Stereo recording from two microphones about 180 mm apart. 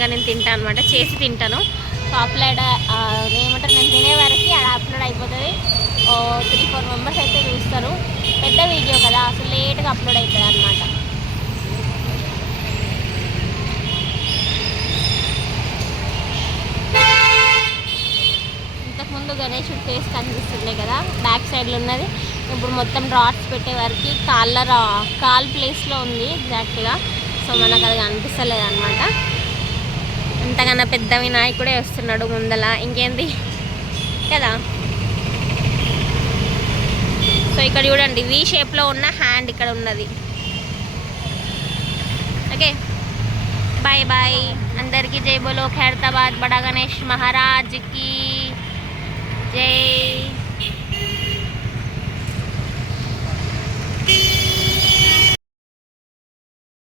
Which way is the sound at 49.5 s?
10° right (ahead or behind).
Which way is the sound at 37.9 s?
Centre (ahead or behind).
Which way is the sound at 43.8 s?
10° right (ahead or behind).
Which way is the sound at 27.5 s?
5° left (ahead or behind).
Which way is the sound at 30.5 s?
Centre (ahead or behind).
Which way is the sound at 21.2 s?
25° left (ahead or behind).